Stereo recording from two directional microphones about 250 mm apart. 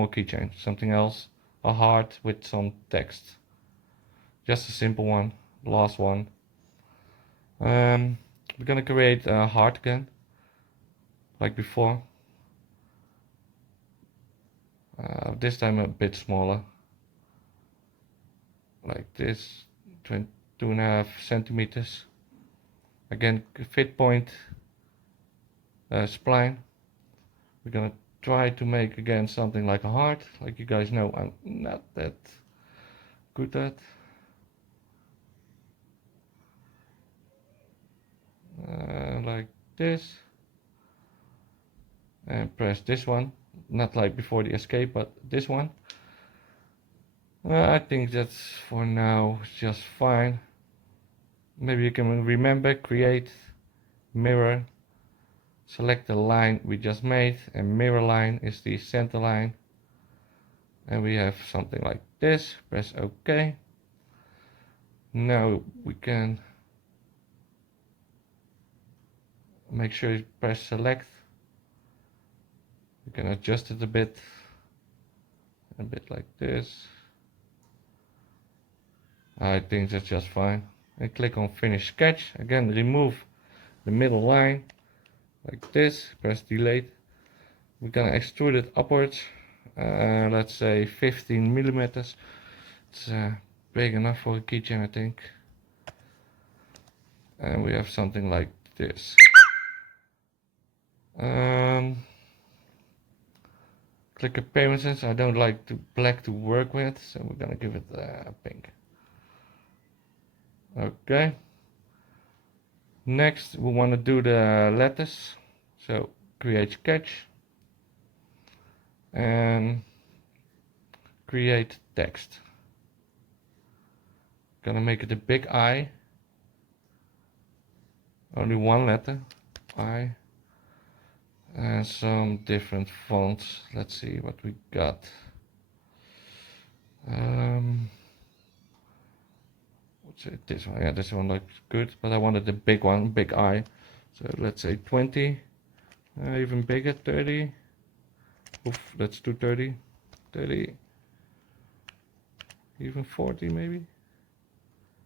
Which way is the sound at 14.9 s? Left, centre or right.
Left.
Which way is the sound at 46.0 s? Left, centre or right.
Left.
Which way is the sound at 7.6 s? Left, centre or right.
Left.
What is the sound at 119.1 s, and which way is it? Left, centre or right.
Speech, left.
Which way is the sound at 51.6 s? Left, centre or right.
Left.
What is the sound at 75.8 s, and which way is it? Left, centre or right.
Speech, left.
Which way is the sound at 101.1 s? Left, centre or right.
Left.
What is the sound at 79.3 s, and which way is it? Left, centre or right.
Speech, left.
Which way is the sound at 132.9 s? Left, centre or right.
Left.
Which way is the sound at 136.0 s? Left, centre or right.
Left.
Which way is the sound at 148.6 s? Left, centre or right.
Left.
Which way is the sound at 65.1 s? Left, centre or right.
Left.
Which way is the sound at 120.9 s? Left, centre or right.
Left.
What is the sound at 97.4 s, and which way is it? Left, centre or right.
Speech, left.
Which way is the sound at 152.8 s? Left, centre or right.
Left.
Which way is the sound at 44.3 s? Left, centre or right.
Left.